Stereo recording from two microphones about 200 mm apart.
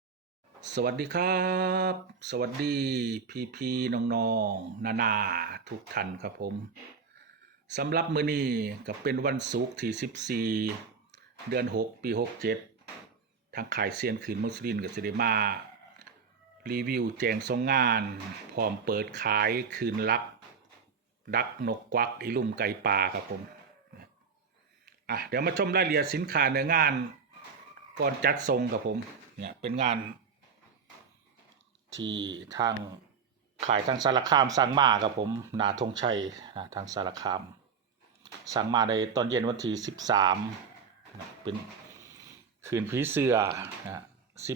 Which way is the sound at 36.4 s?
20° right (ahead or behind).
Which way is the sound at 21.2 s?
50° right (ahead or behind).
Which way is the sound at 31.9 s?
65° right (ahead or behind).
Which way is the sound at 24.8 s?
50° right (ahead or behind).